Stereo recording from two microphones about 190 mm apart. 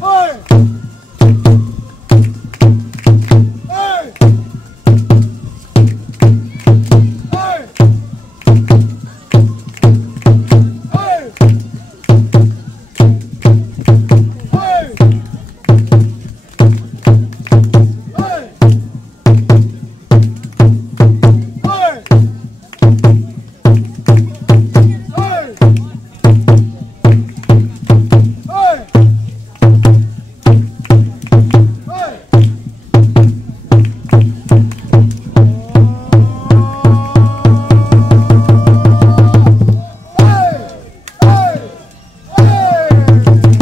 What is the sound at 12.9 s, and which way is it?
Music, 30° left (ahead or behind).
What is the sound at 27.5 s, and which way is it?
Music, 20° left (ahead or behind).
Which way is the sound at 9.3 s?
30° left (ahead or behind).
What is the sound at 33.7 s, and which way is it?
Music, 20° left (ahead or behind).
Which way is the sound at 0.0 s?
30° left (ahead or behind).